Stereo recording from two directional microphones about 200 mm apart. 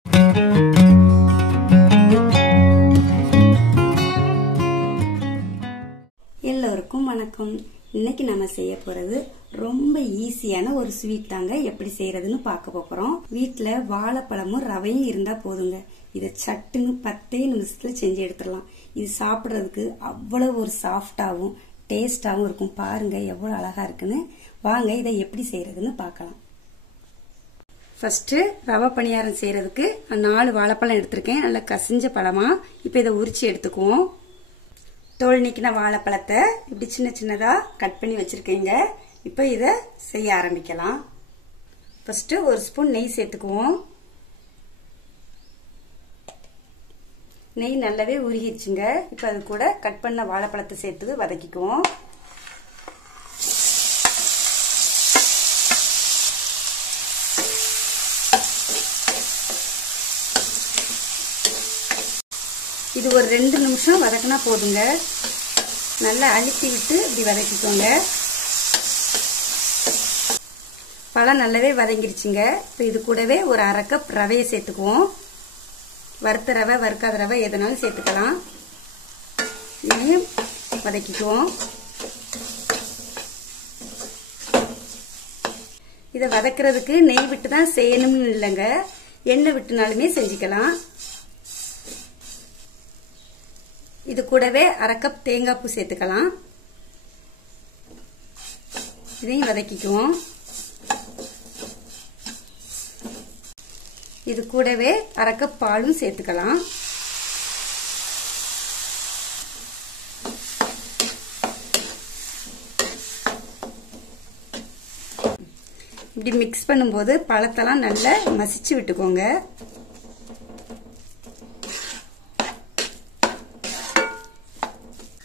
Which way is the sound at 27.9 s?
60° left (ahead or behind).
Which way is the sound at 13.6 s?
35° left (ahead or behind).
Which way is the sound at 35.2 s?
55° left (ahead or behind).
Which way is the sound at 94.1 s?
55° left (ahead or behind).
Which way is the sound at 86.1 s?
50° left (ahead or behind).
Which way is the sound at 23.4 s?
35° left (ahead or behind).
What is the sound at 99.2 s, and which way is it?
Dishes, 50° left (ahead or behind).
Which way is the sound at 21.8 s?
35° left (ahead or behind).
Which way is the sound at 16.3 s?
35° left (ahead or behind).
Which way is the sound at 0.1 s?
Centre (ahead or behind).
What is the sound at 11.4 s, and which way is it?
Speech, 30° left (ahead or behind).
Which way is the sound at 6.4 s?
35° left (ahead or behind).